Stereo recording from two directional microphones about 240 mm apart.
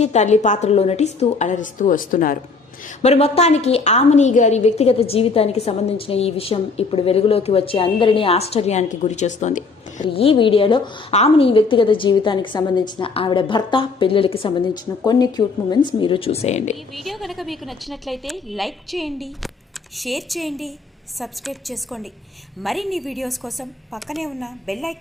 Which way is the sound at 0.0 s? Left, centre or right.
Left.